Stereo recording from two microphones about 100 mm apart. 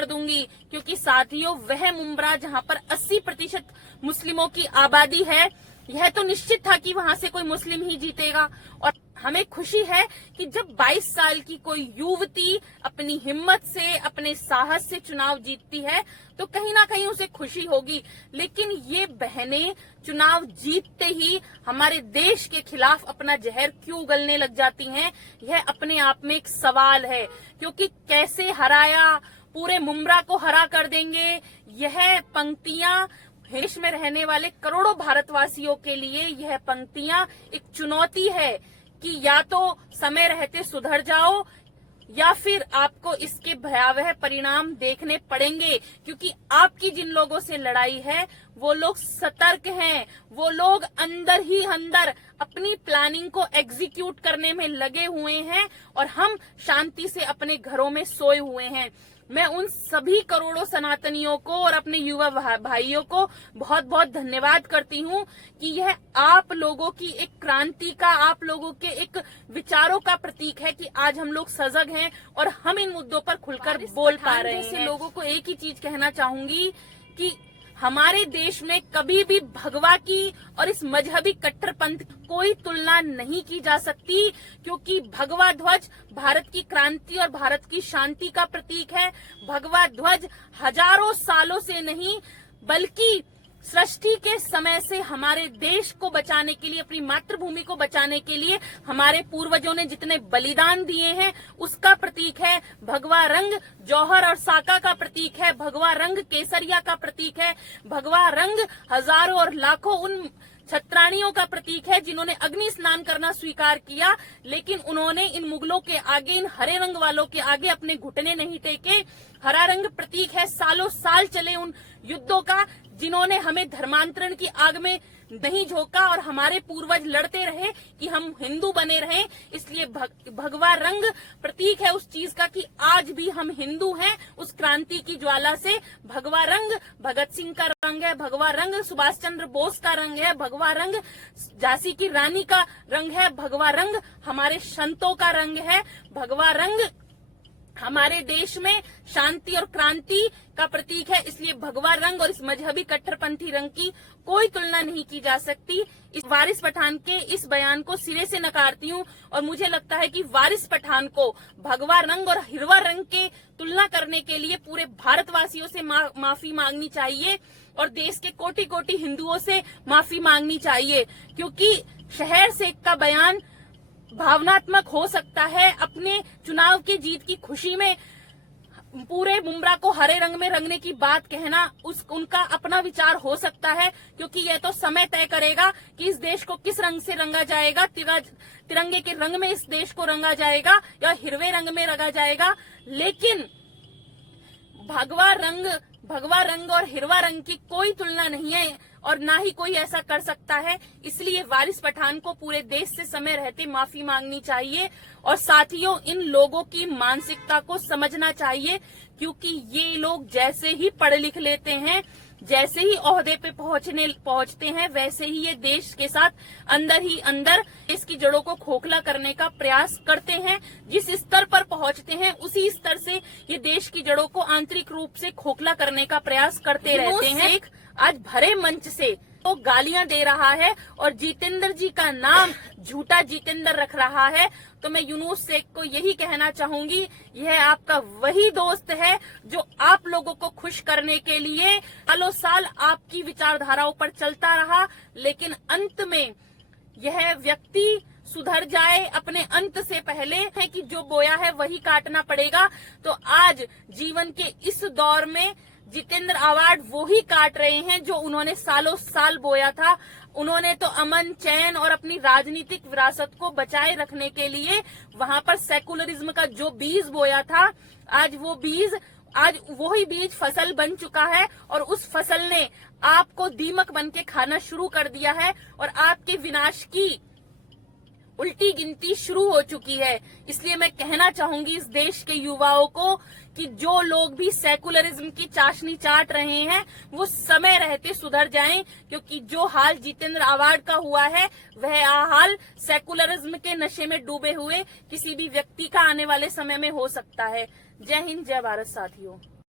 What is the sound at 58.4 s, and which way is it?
Speech, 50° right (ahead or behind).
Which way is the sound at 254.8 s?
35° right (ahead or behind).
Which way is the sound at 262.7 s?
35° right (ahead or behind).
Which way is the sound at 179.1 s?
55° right (ahead or behind).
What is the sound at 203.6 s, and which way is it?
A woman's voice, 50° right (ahead or behind).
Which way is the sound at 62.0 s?
25° right (ahead or behind).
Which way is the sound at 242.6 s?
40° right (ahead or behind).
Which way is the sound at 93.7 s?
25° right (ahead or behind).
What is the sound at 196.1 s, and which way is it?
A woman's voice, 45° right (ahead or behind).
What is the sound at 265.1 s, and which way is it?
A woman's voice, 30° right (ahead or behind).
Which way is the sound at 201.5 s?
55° right (ahead or behind).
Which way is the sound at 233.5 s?
40° right (ahead or behind).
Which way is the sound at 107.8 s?
35° right (ahead or behind).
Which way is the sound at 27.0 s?
35° right (ahead or behind).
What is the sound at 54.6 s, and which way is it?
A woman's voice, 25° right (ahead or behind).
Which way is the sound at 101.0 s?
25° right (ahead or behind).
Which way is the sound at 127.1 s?
35° right (ahead or behind).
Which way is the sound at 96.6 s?
45° right (ahead or behind).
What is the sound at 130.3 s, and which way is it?
A woman's voice, 25° right (ahead or behind).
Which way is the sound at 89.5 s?
25° right (ahead or behind).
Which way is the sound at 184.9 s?
45° right (ahead or behind).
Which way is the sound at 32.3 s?
40° right (ahead or behind).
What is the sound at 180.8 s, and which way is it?
Speech, 45° right (ahead or behind).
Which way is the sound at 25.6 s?
30° right (ahead or behind).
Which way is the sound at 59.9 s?
35° right (ahead or behind).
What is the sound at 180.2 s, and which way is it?
A woman's voice, 35° right (ahead or behind).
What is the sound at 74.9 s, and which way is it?
Speech, 30° right (ahead or behind).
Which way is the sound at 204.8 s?
45° right (ahead or behind).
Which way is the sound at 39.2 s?
40° right (ahead or behind).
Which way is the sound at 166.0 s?
50° right (ahead or behind).